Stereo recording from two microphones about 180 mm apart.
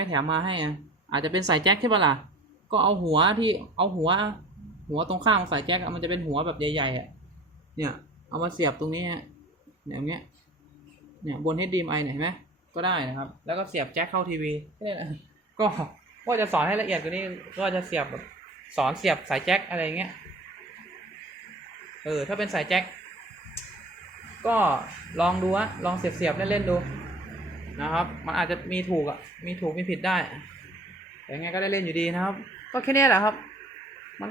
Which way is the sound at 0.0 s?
25° right (ahead or behind).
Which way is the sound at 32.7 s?
15° left (ahead or behind).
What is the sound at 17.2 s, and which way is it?
Speech, 5° right (ahead or behind).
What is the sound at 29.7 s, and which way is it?
Speech, centre (ahead or behind).